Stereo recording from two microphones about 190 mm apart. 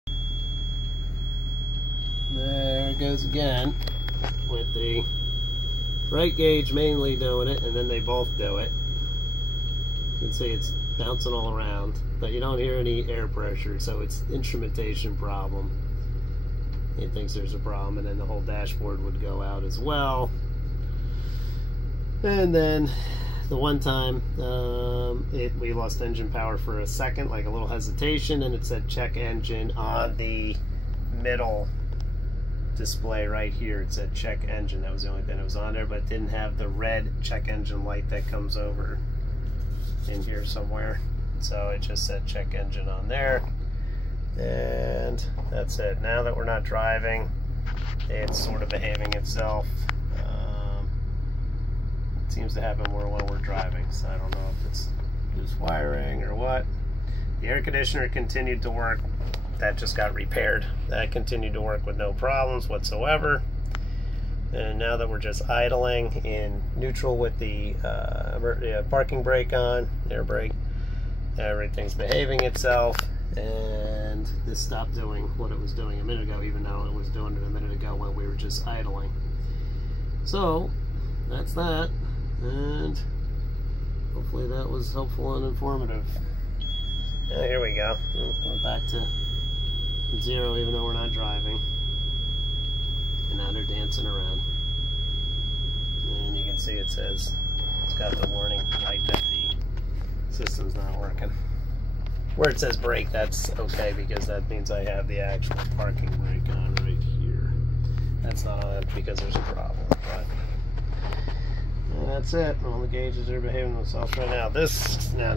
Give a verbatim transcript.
There it goes again, with the right gauge mainly doing it, and then they both do it. You can see it's bouncing all around, but you don't hear any air pressure, so it's instrumentation problem. He thinks there's a problem, and then the whole dashboard would go out as well. And then the one time um, it, we lost engine power for a second, like a little hesitation, and it said check engine on the middle display right here. It said check engine. That was the only thing that was on there, but it didn't have the red check engine light that comes over in here somewhere. So it just said check engine on there, and that's it. Now that we're not driving, it's sort of behaving itself. Um, it seems to happen more when we're driving, so I don't know if it's loose wiring or what. The air conditioner continued to work. That just got repaired. That continued to work with no problems whatsoever. And now that we're just idling in neutral with the uh, parking brake on, air brake, everything's behaving itself, and this stopped doing what it was doing a minute ago, even though it was doing it a minute ago when we were just idling. So that's that, and hopefully that was helpful and informative. Oh, here we go. We're back to zero, even though we're not driving. And now they're dancing around. And you can see it says, it's got the warning light that the system's not working. Where it says brake, that's okay, because that means I have the actual parking brake on right here. That's not on because there's a problem. But and that's it. All the gauges are behaving themselves right now. This now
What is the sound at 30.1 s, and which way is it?
Speech, 25° left (ahead or behind).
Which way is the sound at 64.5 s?
Centre (ahead or behind).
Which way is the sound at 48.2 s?
5° left (ahead or behind).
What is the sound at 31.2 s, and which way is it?
Speech, 10° left (ahead or behind).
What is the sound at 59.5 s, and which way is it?
Speech, 5° left (ahead or behind).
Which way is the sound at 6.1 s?
10° left (ahead or behind).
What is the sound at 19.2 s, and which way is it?
Speech, 10° left (ahead or behind).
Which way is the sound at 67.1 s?
15° left (ahead or behind).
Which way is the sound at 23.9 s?
5° left (ahead or behind).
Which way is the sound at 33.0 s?
10° left (ahead or behind).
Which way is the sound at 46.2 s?
15° left (ahead or behind).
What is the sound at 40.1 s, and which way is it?
Speech, 15° left (ahead or behind).